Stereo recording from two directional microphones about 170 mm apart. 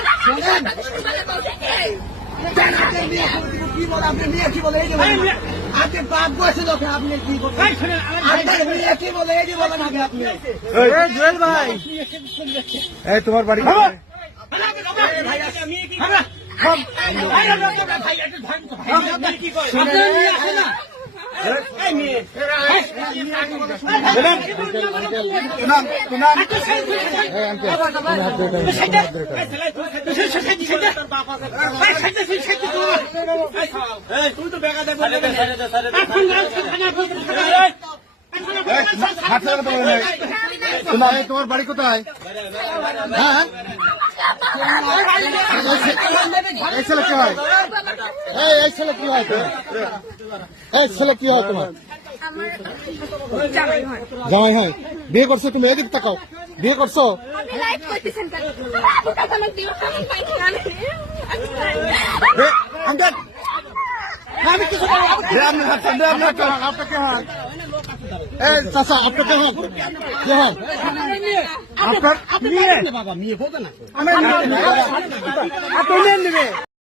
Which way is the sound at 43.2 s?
30° right (ahead or behind).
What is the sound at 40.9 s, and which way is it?
Speech, 30° right (ahead or behind).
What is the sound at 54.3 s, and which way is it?
A man's voice, 45° right (ahead or behind).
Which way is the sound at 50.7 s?
30° right (ahead or behind).